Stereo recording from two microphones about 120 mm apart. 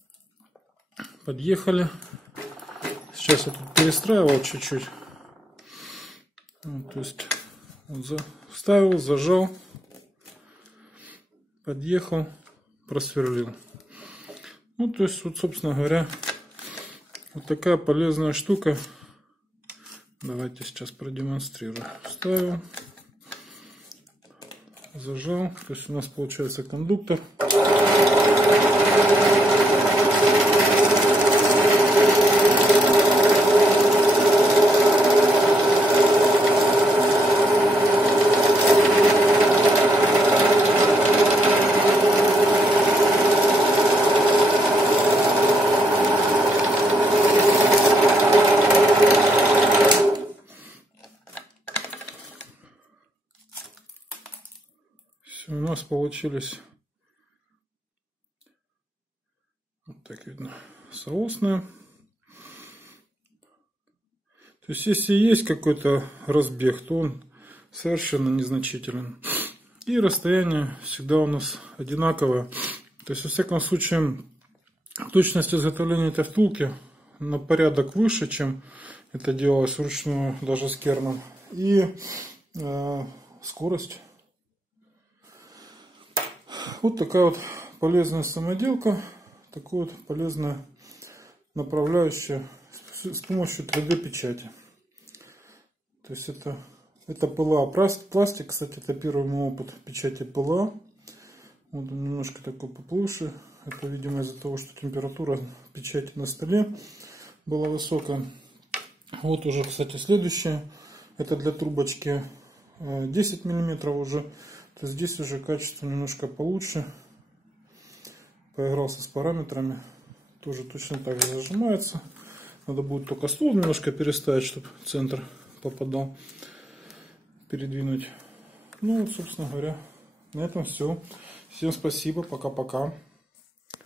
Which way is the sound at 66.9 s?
15° right (ahead or behind).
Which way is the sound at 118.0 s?
25° right (ahead or behind).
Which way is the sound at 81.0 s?
25° right (ahead or behind).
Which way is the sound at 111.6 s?
30° right (ahead or behind).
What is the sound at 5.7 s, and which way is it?
Filing, centre (ahead or behind).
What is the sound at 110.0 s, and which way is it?
Speech, 35° right (ahead or behind).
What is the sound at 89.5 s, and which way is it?
Speech, 25° right (ahead or behind).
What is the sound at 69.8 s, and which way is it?
A man's voice, 5° right (ahead or behind).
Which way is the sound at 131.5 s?
Centre (ahead or behind).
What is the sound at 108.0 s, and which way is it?
Speech, 40° right (ahead or behind).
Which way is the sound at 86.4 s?
35° right (ahead or behind).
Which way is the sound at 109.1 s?
55° right (ahead or behind).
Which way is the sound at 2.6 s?
Centre (ahead or behind).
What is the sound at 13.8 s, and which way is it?
Speech, 10° right (ahead or behind).